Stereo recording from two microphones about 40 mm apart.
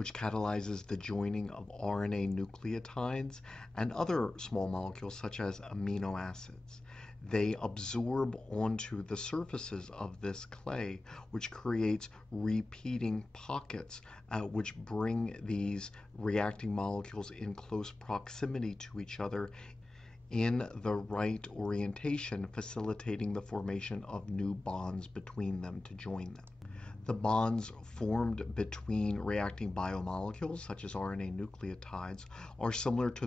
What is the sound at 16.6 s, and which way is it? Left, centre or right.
Speech, left.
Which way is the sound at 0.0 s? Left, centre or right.
Centre.